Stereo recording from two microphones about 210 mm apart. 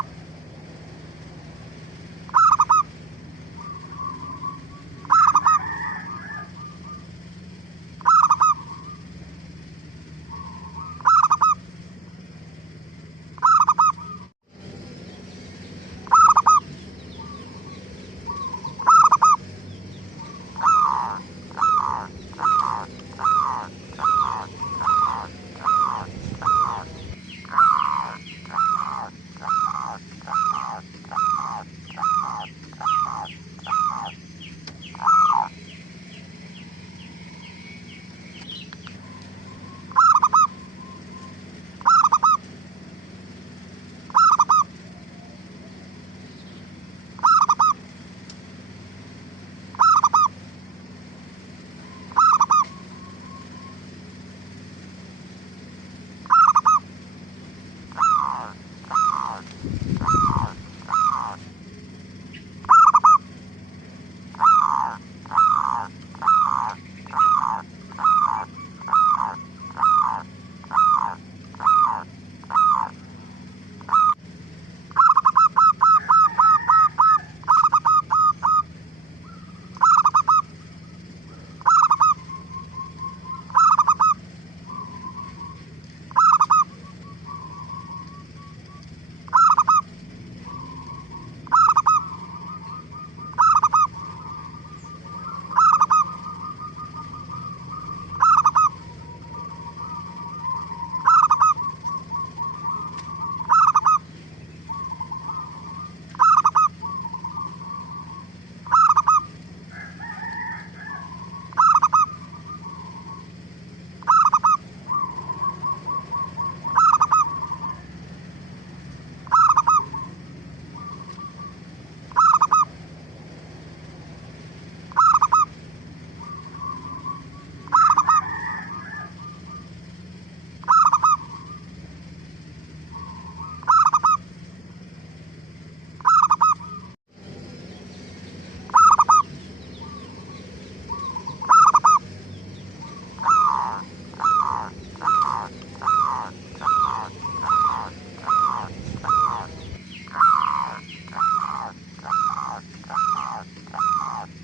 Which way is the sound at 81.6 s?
20° right (ahead or behind).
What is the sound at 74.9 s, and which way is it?
Goose, 20° right (ahead or behind).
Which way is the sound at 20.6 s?
5° left (ahead or behind).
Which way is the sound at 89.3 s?
15° right (ahead or behind).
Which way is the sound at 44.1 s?
20° right (ahead or behind).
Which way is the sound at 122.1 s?
20° right (ahead or behind).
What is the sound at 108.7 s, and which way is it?
Goose, 15° right (ahead or behind).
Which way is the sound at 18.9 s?
5° right (ahead or behind).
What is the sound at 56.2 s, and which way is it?
Goose, 10° right (ahead or behind).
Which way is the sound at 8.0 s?
20° right (ahead or behind).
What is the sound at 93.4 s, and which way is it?
Goose, 20° right (ahead or behind).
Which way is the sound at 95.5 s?
20° right (ahead or behind).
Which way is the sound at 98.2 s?
20° right (ahead or behind).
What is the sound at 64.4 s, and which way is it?
Frog, centre (ahead or behind).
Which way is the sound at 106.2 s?
15° right (ahead or behind).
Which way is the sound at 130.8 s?
20° right (ahead or behind).